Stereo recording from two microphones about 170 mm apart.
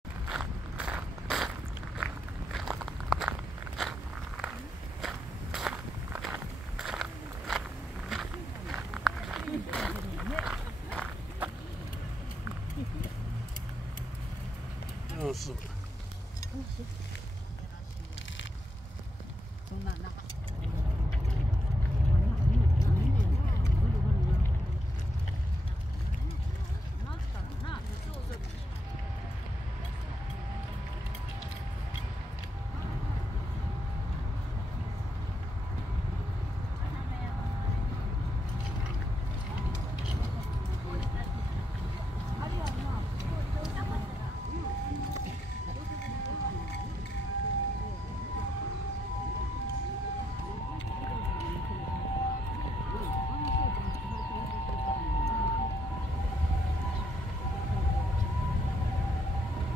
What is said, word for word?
そうそう。そんななんか。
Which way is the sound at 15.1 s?
Centre (ahead or behind).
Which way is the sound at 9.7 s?
5° left (ahead or behind).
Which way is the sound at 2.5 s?
Centre (ahead or behind).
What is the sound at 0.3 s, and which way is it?
Walk, 5° right (ahead or behind).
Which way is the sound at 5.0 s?
5° right (ahead or behind).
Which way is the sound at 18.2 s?
90° left.